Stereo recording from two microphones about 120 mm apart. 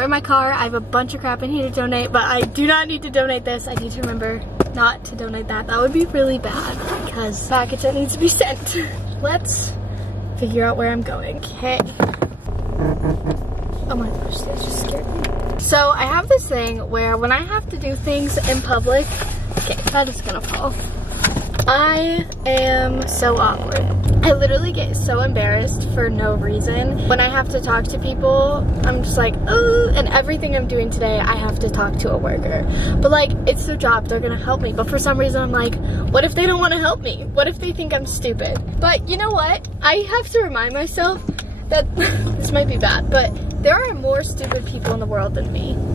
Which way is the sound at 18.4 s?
15° left (ahead or behind).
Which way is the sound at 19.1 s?
15° left (ahead or behind).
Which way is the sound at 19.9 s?
15° left (ahead or behind).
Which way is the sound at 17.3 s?
15° right (ahead or behind).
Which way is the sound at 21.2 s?
15° left (ahead or behind).